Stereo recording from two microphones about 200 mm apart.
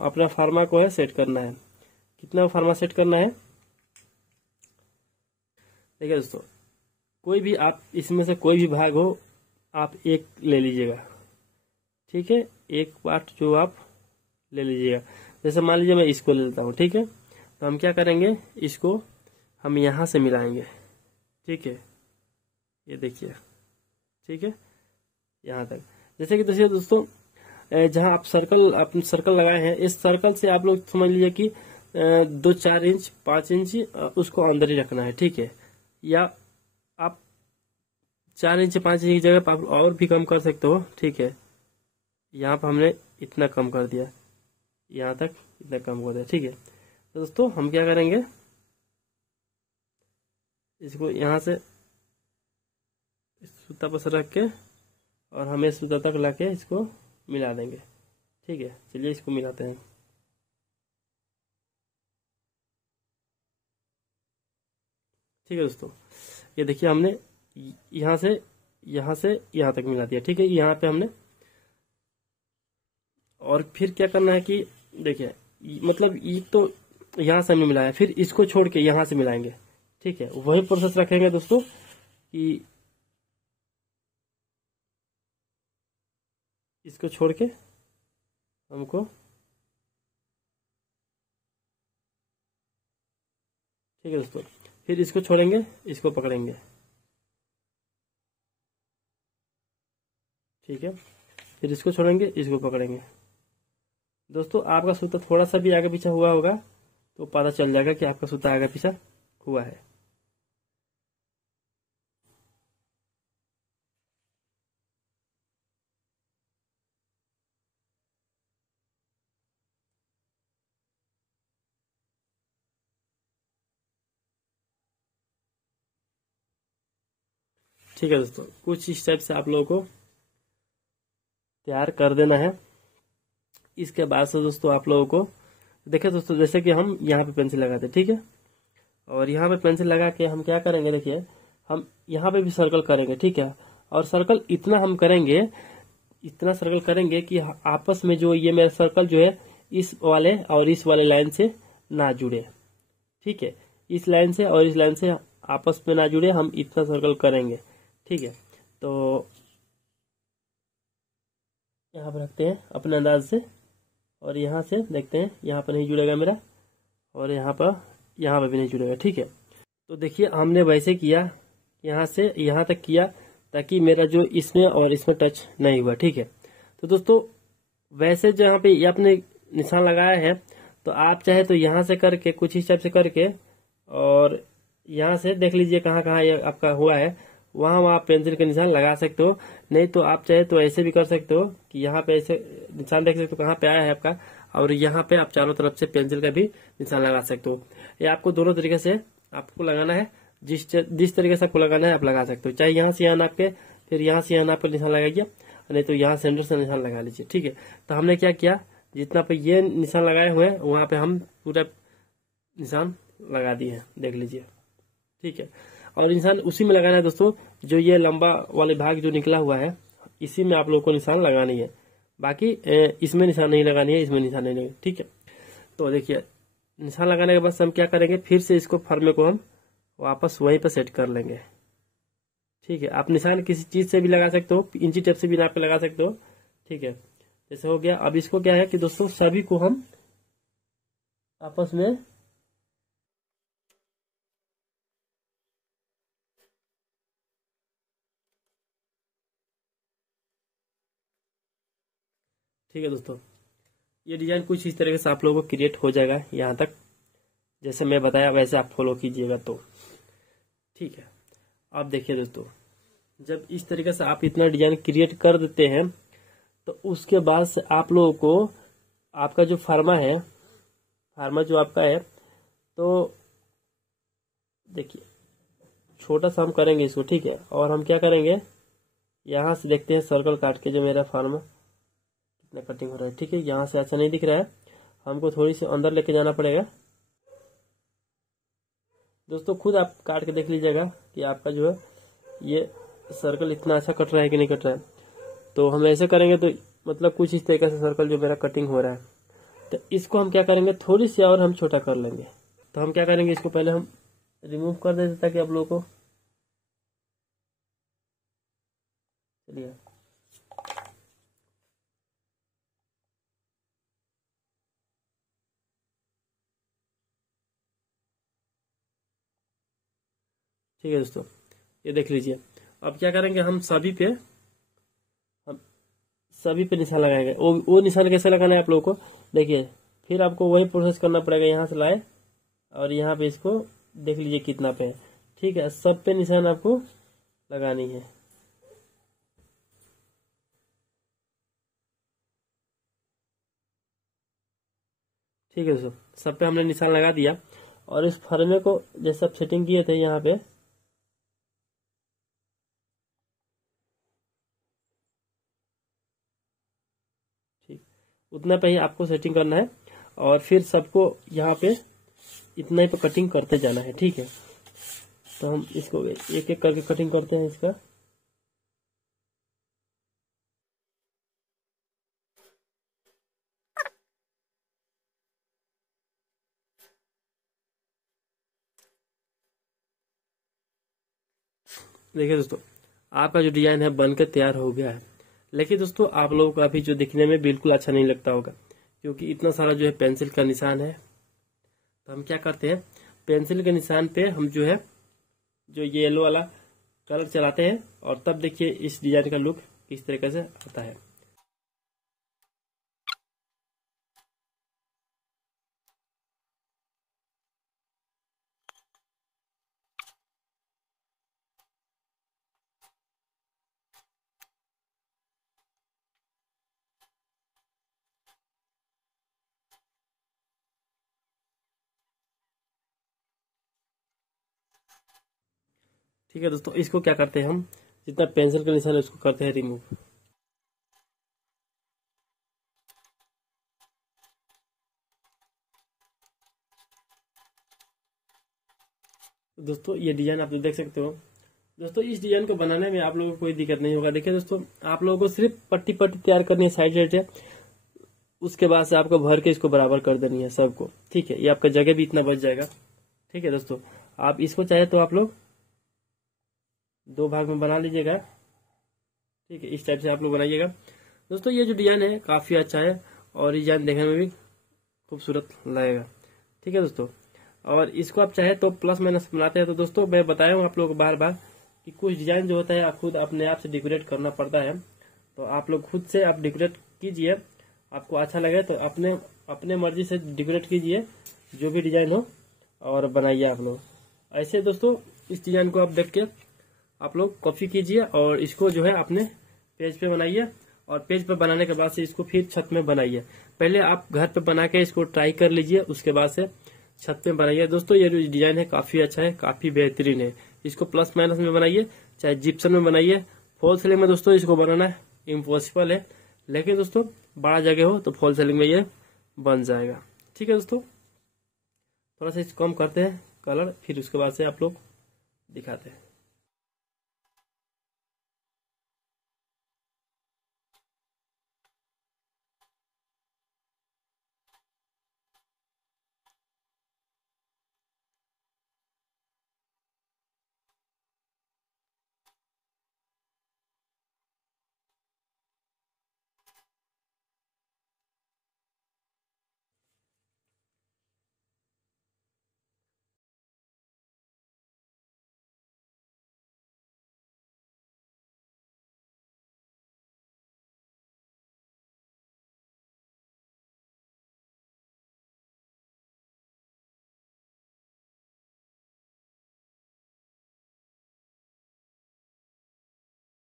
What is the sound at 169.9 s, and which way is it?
Speech, 50° left (ahead or behind).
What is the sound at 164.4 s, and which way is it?
Speech, 30° left (ahead or behind).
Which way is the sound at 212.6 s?
50° left (ahead or behind).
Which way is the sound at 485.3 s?
55° left (ahead or behind).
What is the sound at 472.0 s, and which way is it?
A man's voice, 35° left (ahead or behind).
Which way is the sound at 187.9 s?
40° left (ahead or behind).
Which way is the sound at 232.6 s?
50° left (ahead or behind).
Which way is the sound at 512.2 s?
45° left (ahead or behind).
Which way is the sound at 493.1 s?
55° left (ahead or behind).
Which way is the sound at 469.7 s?
50° left (ahead or behind).